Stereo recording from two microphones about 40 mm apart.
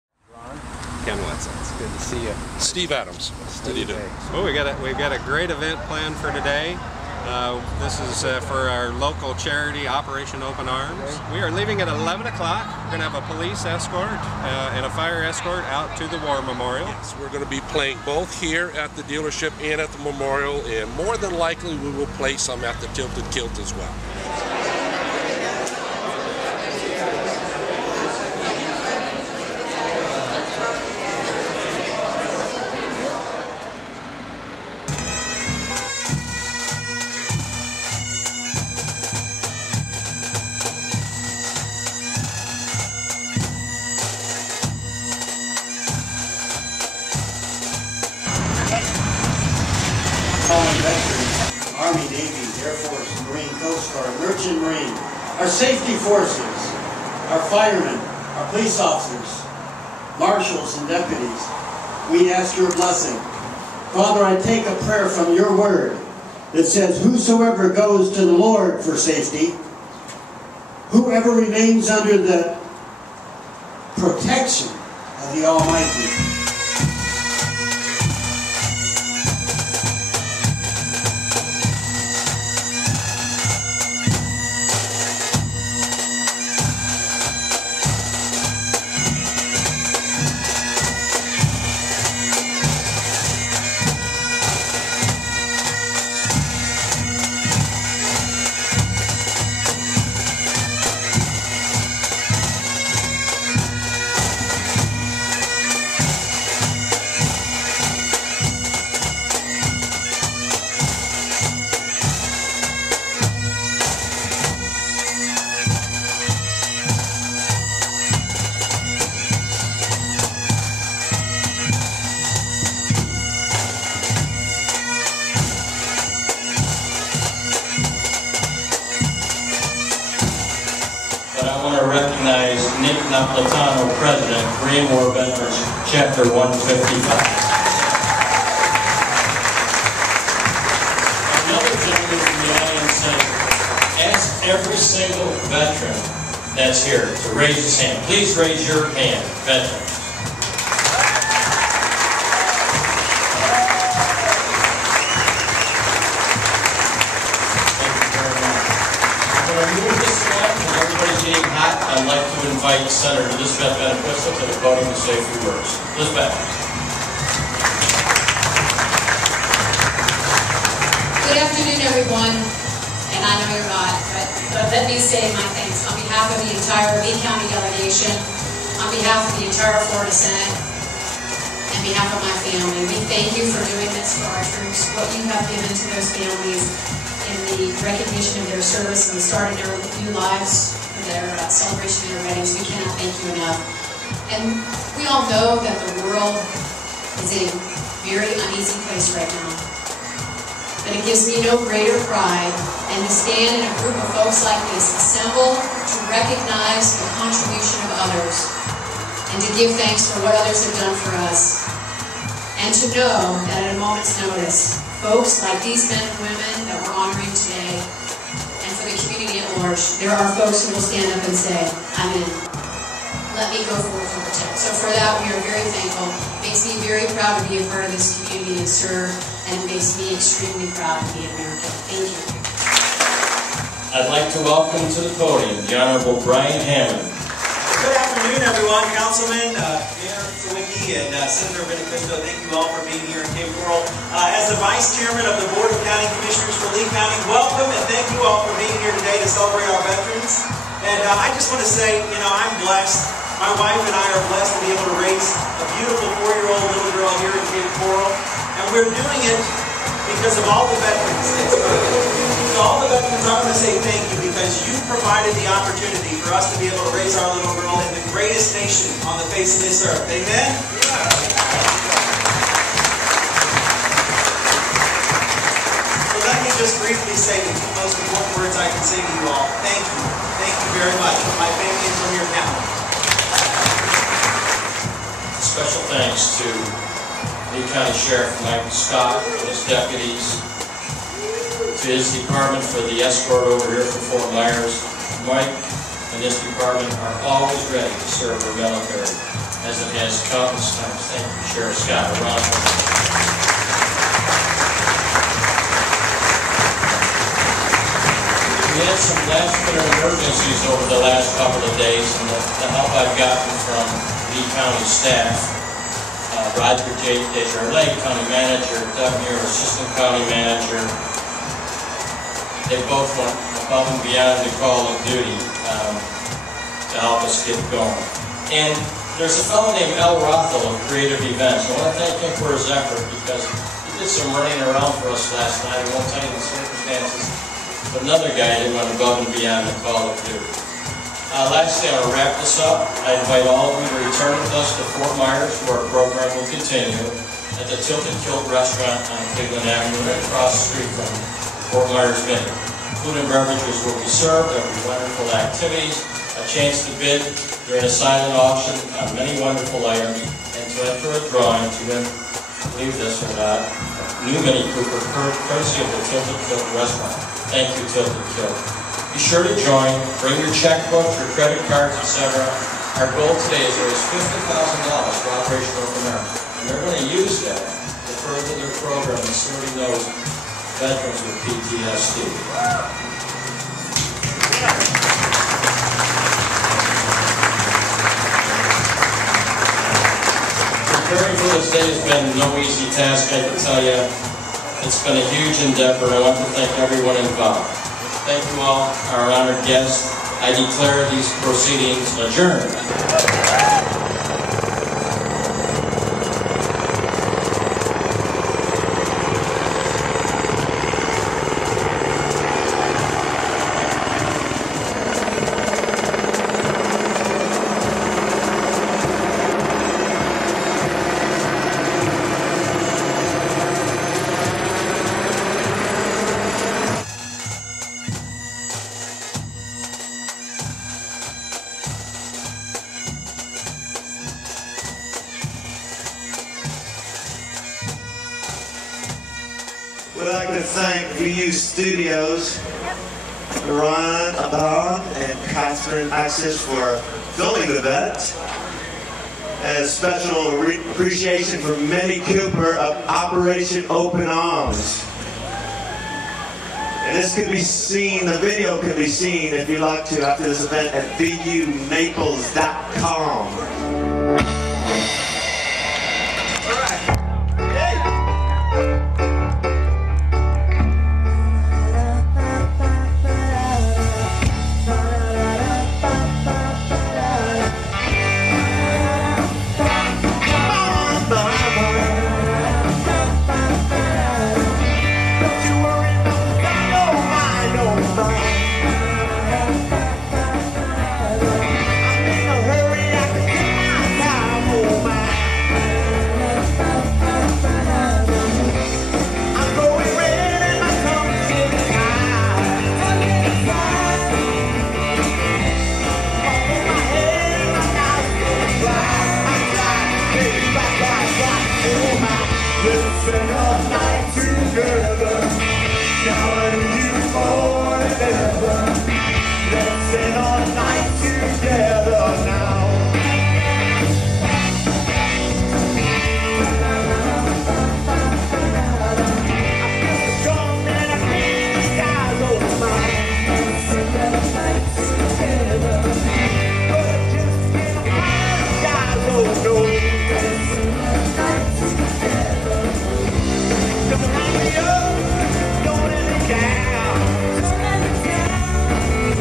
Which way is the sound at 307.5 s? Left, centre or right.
Centre.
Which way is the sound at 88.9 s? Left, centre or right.
Centre.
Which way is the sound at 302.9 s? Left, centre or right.
Centre.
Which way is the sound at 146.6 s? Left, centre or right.
Centre.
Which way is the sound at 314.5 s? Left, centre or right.
Centre.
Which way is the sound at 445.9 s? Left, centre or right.
Centre.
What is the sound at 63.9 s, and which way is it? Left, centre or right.
Speech, centre.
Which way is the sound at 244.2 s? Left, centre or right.
Centre.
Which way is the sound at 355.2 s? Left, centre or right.
Centre.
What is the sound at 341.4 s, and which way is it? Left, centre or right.
A man's voice, centre.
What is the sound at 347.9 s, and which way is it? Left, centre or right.
A man's voice, centre.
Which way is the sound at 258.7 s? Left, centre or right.
Centre.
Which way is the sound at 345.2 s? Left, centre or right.
Centre.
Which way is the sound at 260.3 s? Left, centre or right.
Centre.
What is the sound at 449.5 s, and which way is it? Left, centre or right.
A man's voice, centre.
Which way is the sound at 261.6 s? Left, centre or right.
Right.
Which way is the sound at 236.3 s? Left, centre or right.
Centre.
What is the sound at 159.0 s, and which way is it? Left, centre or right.
Applause, centre.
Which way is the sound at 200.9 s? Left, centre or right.
Centre.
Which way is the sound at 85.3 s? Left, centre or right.
Centre.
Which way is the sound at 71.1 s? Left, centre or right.
Centre.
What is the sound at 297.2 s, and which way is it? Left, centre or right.
Speech, centre.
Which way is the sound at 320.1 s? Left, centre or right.
Centre.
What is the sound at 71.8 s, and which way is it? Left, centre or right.
A man's voice, centre.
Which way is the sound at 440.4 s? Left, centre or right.
Centre.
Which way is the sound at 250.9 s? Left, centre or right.
Centre.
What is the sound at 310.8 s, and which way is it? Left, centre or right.
Speech, centre.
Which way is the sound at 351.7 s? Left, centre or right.
Centre.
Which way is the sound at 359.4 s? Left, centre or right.
Right.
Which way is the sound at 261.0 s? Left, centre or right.
Centre.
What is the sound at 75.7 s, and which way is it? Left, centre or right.
Speech, centre.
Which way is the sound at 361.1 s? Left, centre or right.
Centre.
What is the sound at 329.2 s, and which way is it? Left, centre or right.
Speech, centre.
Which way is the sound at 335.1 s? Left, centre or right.
Centre.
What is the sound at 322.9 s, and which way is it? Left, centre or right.
Speech, centre.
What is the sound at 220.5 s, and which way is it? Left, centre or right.
Speech, centre.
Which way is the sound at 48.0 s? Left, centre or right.
Centre.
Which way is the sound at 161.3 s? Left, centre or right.
Centre.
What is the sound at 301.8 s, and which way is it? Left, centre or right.
Speech, centre.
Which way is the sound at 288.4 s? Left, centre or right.
Centre.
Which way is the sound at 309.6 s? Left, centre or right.
Centre.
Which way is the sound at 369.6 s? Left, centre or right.
Centre.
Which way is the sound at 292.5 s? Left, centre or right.
Centre.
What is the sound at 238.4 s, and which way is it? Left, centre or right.
Speech, centre.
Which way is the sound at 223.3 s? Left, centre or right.
Centre.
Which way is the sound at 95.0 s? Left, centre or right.
Centre.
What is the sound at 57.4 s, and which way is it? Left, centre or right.
Speech, centre.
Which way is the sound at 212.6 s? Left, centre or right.
Centre.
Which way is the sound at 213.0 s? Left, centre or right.
Centre.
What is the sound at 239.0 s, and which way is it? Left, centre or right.
Music, centre.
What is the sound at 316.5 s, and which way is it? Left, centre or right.
Speech, centre.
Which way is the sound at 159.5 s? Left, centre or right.
Centre.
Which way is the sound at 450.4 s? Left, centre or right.
Centre.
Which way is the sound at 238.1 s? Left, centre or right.
Right.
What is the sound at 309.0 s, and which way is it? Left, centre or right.
Speech, centre.